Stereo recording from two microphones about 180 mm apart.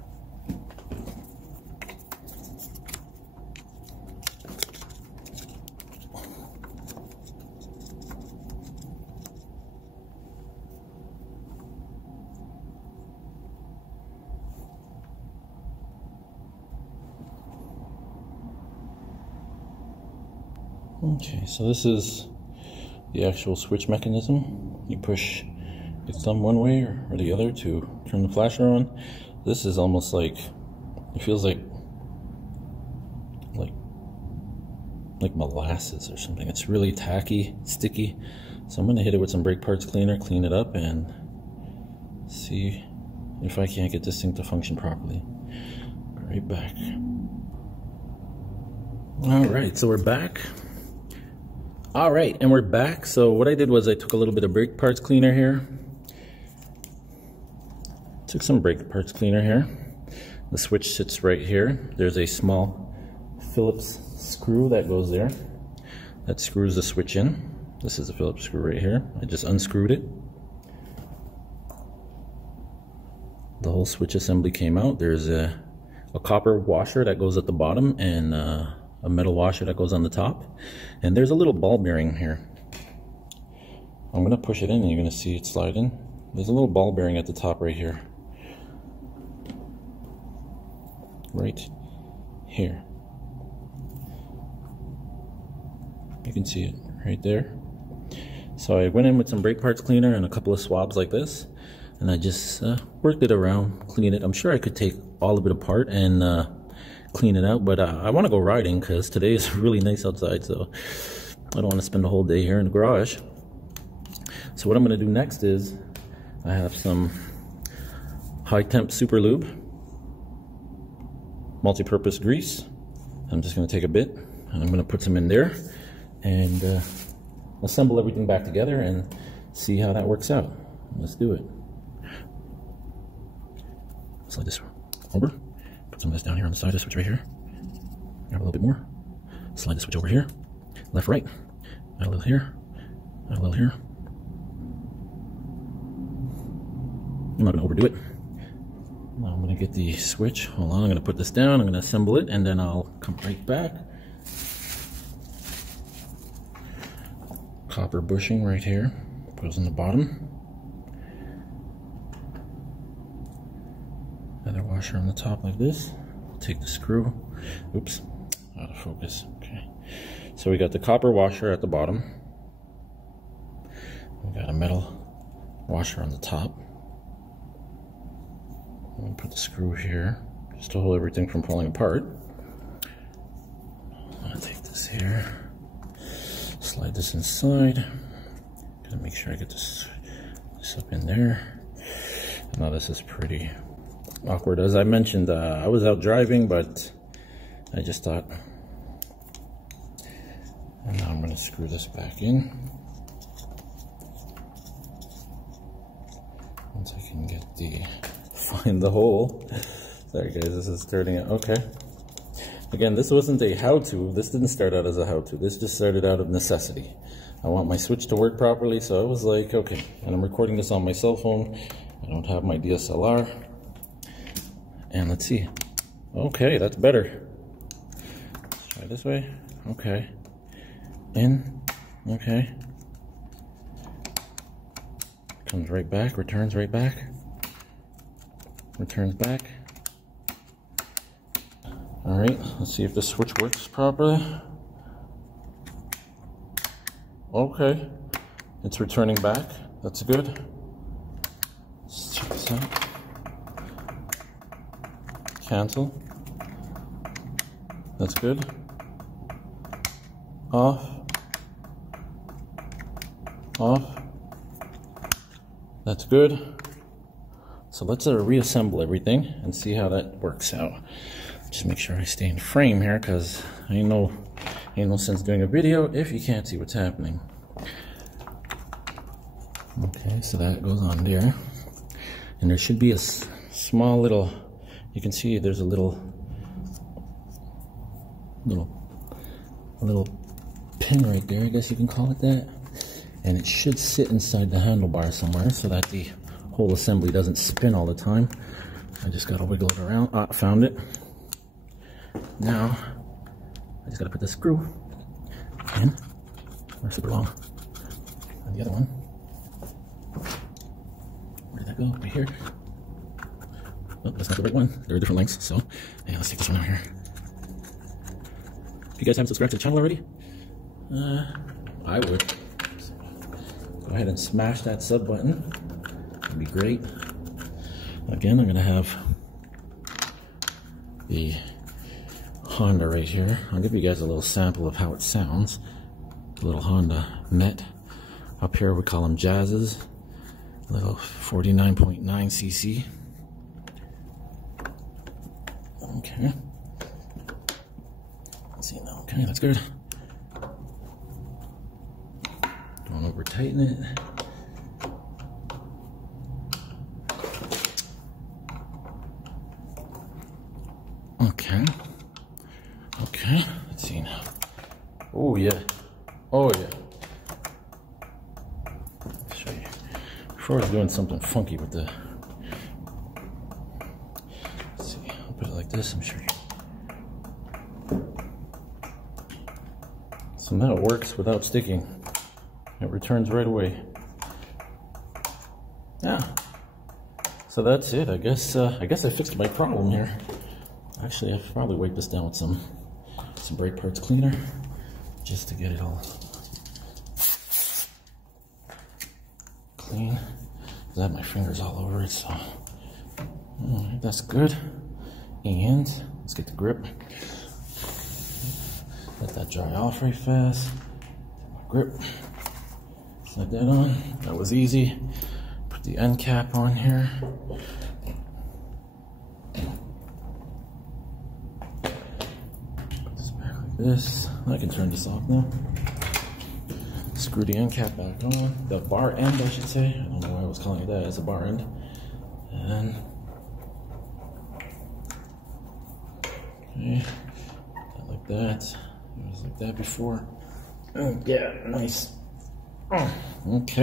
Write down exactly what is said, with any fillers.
Okay, so this is the actual switch mechanism. You push your thumb one way or, or the other to turn the flasher on. This is almost like, it feels like like like molasses or something. It's really tacky, sticky. So I'm gonna hit it with some brake parts cleaner, clean it up, and see if I can't get this thing to function properly. Be right back. All right, so we're back. All right, and we're back. So what I did was I took a little bit of brake parts cleaner here. Took some brake parts cleaner here. The switch sits right here. There's a small Phillips screw that goes there. That screws the switch in. This is a Phillips screw right here. I just unscrewed it. The whole switch assembly came out. There's a, a copper washer that goes at the bottom and uh, a metal washer that goes on the top, and there's a little ball bearing here. I'm gonna push it in and you're gonna see it slide in. There's a little ball bearing at the top right here. Right here. You can see it right there. So I went in with some brake parts cleaner and a couple of swabs like this, and I just uh, worked it around, clean it. I'm sure I could take all of it apart and uh, clean it out, but uh, I want to go riding because today is really nice outside, so I don't want to spend the whole day here in the garage. So what I'm going to do next is I have some high temp super lube, multi-purpose grease. I'm just going to take a bit and I'm going to put some in there and uh, assemble everything back together and see how that works out. Let's do it. Slide this over. Some of this down here on the side of the switch right here. Add a little bit more. Slide the switch over here. Left, right. Add a little here. Add a little here. I'm not going to overdo it. Now I'm going to get the switch. Hold on, I'm going to put this down. I'm going to assemble it and then I'll come right back. Copper bushing right here. Goes in the bottom. Another washer on the top like this. Take the screw. Oops, out of focus. Okay. So we got the copper washer at the bottom. We got a metal washer on the top. I'm gonna put the screw here just to hold everything from falling apart. I'm gonna take this here, slide this inside. Gotta make sure I get this, this up in there. Now this is pretty awkward. As I mentioned, uh, I was out driving, but I just thought, and now I'm going to screw this back in. Once I can get the, find the hole. Sorry guys, this is starting out, okay. Again, this wasn't a how-to, this didn't start out as a how-to, this just started out of necessity. I want my switch to work properly, so I was like, okay, and I'm recording this on my cell phone. I don't have my D S L R. And let's see. Okay, that's better. Let's try this way. Okay. In. Okay. Comes right back, returns right back. returns back. All right, let's see if the switch works properly. Okay, it's returning back. That's good. Let's check this out. Cancel. That's good. Off. Off. That's good. So let's uh, reassemble everything and see how that works out. Just make sure I stay in frame here, because ain't no ain't no sense doing a video if you can't see what's happening. Okay, so that goes on there, and there should be a s small little. You can see there's a little, little, a little pin right there. I guess you can call it that, and it should sit inside the handlebar somewhere so that the whole assembly doesn't spin all the time. I just gotta wiggle it around. Ah, found it. Now, I just gotta put the screw in. Where's it belong? And the other one. Where did that go? Right here. Oh, that's not the right one. They're different lengths, so yeah, let's take this one out here. If you guys haven't subscribed to the channel already, uh, I would. Go ahead and smash that sub button. That'd be great. Again, I'm gonna have the Honda right here. I'll give you guys a little sample of how it sounds. A little Honda Met. Up here we call them Jazzes. A little forty-nine point nine C C. Okay. Let's see now. Okay, that's good. Don't over tighten it. Okay. Okay, let's see now. Oh yeah. Oh yeah. Let's show you. Before I was doing something funky with the. Let's see. I'll put it like this. I'm sure. Somehow it works without sticking. It returns right away. Yeah. So that's it. I guess. Uh, I guess I fixed my problem here. Actually, I should probably wipe this down with some some brake parts cleaner just to get it all clean. I have my fingers all over it, so all right, that's good. And let's get the grip. Let that dry off right fast. My grip. Slide that on. That was easy. Put the end cap on here. This, I can turn this off now. Screw the end cap back on. The bar end, I should say. I don't know why I was calling it that. It's a bar end. And okay, like that. It was like that before. Oh, yeah, nice. Oh, okay.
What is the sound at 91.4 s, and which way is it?
Speech, centre (ahead or behind).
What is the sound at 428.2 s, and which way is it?
Speech, 40° left (ahead or behind).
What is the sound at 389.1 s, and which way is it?
Speech, 30° left (ahead or behind).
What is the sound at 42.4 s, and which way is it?
Speech, centre (ahead or behind).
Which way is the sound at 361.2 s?
60° left (ahead or behind).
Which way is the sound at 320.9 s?
75° left (ahead or behind).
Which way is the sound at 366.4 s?
5° right (ahead or behind).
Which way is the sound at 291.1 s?
25° right (ahead or behind).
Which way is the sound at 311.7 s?
55° left (ahead or behind).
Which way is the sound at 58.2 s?
5° left (ahead or behind).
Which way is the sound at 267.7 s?
Centre (ahead or behind).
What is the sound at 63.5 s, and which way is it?
Speech, 15° right (ahead or behind).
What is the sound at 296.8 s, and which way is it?
Speech, 25° right (ahead or behind).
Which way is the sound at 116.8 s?
5° right (ahead or behind).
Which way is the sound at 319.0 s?
50° left (ahead or behind).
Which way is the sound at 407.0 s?
10° left (ahead or behind).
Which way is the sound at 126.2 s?
15° right (ahead or behind).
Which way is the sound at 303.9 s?
5° right (ahead or behind).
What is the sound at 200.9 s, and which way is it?
Speech, 10° left (ahead or behind).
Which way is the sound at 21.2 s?
5° right (ahead or behind).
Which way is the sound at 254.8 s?
10° left (ahead or behind).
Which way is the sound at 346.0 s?
55° left (ahead or behind).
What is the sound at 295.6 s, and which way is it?
Speech, centre (ahead or behind).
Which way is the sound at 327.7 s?
55° left (ahead or behind).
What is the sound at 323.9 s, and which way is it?
Speech, 65° left (ahead or behind).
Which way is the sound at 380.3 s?
10° left (ahead or behind).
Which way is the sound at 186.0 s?
15° left (ahead or behind).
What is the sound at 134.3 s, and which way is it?
Speech, centre (ahead or behind).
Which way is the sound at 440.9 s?
20° left (ahead or behind).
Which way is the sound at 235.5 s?
5° left (ahead or behind).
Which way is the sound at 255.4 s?
5° right (ahead or behind).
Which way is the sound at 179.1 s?
5° left (ahead or behind).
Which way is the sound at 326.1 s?
5° left (ahead or behind).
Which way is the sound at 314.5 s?
65° left (ahead or behind).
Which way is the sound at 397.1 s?
25° left (ahead or behind).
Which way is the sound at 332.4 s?
30° left (ahead or behind).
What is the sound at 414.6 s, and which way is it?
Speech, centre (ahead or behind).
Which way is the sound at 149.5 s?
15° right (ahead or behind).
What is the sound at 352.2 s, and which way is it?
Chopping, 5° left (ahead or behind).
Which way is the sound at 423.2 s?
10° left (ahead or behind).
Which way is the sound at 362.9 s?
5° left (ahead or behind).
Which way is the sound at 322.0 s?
5° left (ahead or behind).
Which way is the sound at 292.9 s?
20° right (ahead or behind).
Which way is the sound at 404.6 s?
15° right (ahead or behind).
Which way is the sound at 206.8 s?
20° left (ahead or behind).